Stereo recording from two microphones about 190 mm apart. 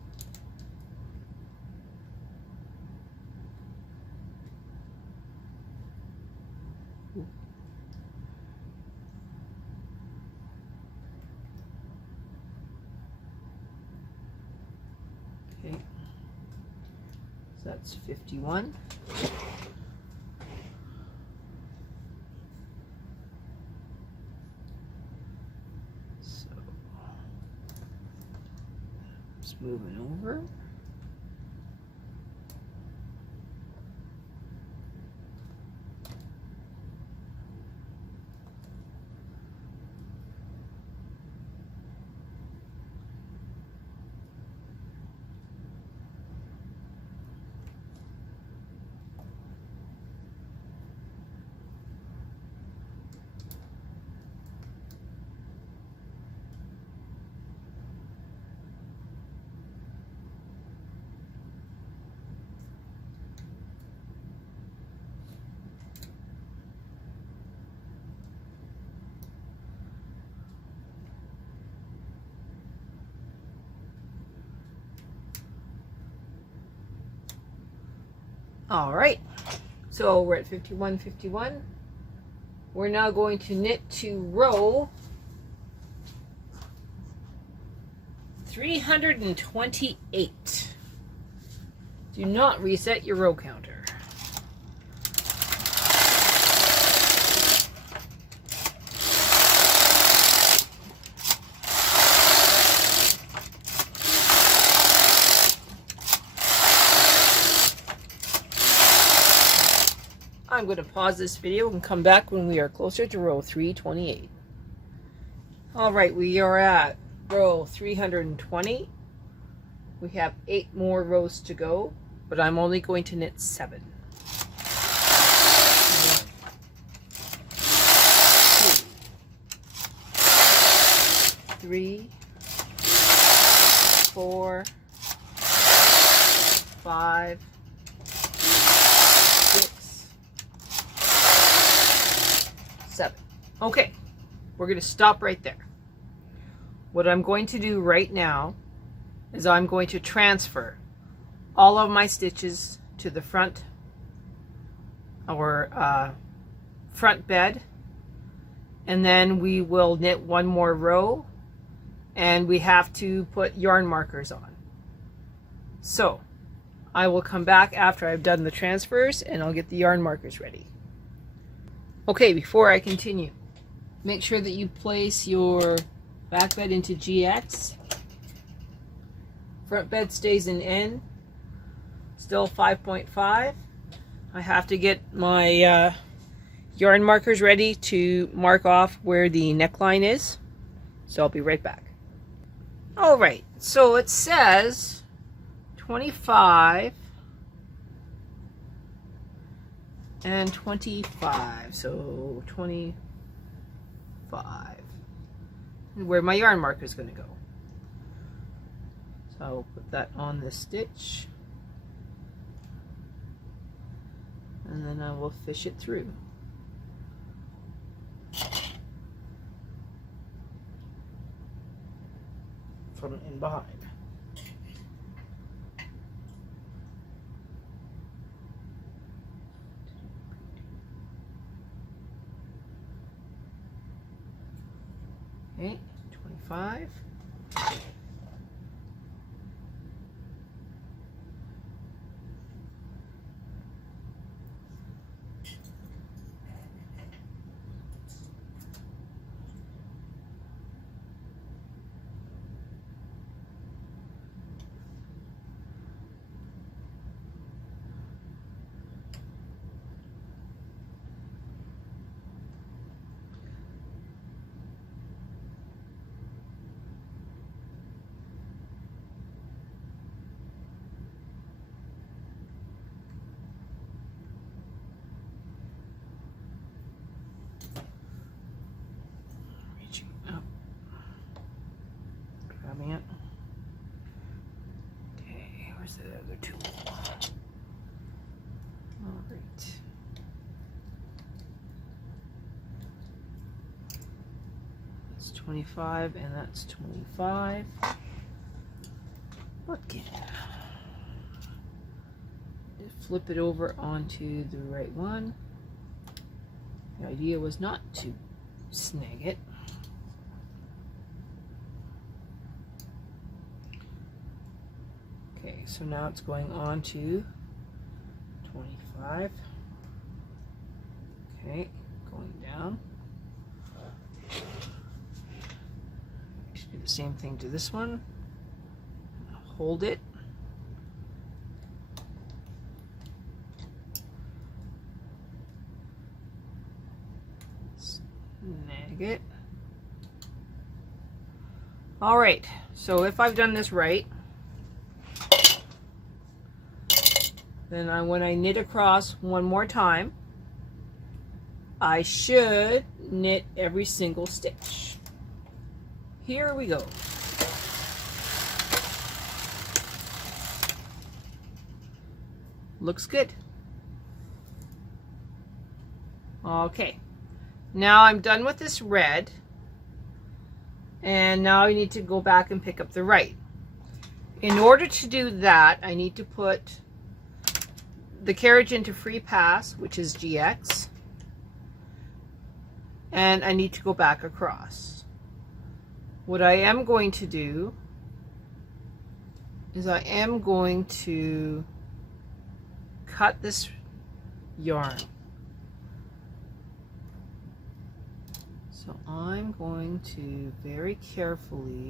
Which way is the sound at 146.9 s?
10° left (ahead or behind).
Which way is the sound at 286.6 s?
35° left (ahead or behind).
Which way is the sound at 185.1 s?
25° right (ahead or behind).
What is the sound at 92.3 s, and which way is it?
Speech, 25° right (ahead or behind).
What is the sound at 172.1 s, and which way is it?
Speech, centre (ahead or behind).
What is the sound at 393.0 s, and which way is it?
A woman's voice, 10° right (ahead or behind).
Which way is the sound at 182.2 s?
5° left (ahead or behind).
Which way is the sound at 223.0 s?
10° left (ahead or behind).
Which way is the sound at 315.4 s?
25° left (ahead or behind).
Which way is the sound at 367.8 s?
Centre (ahead or behind).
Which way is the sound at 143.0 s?
15° left (ahead or behind).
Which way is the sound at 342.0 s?
10° right (ahead or behind).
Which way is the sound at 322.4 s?
25° left (ahead or behind).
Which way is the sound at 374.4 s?
5° right (ahead or behind).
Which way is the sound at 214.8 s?
20° left (ahead or behind).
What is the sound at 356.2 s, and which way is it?
Speech, 25° left (ahead or behind).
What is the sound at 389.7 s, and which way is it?
Speech, 20° right (ahead or behind).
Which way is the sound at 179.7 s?
20° left (ahead or behind).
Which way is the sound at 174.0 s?
20° left (ahead or behind).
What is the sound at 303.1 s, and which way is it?
Speech, 20° left (ahead or behind).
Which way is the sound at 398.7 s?
25° right (ahead or behind).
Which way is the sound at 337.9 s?
Centre (ahead or behind).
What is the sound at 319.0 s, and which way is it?
Speech, 20° left (ahead or behind).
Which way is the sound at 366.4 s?
30° left (ahead or behind).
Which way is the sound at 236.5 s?
Centre (ahead or behind).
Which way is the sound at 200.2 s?
15° left (ahead or behind).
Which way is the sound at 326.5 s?
Centre (ahead or behind).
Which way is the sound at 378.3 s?
Centre (ahead or behind).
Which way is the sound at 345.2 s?
35° left (ahead or behind).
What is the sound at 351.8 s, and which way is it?
A woman's voice, 15° left (ahead or behind).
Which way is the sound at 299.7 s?
15° left (ahead or behind).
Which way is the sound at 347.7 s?
15° left (ahead or behind).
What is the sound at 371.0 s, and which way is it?
Speech, 15° left (ahead or behind).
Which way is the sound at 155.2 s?
10° left (ahead or behind).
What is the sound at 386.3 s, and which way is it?
Speech, 15° right (ahead or behind).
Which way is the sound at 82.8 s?
10° right (ahead or behind).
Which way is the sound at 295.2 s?
5° right (ahead or behind).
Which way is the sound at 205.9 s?
5° left (ahead or behind).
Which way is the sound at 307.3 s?
25° left (ahead or behind).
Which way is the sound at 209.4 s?
20° left (ahead or behind).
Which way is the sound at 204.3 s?
20° left (ahead or behind).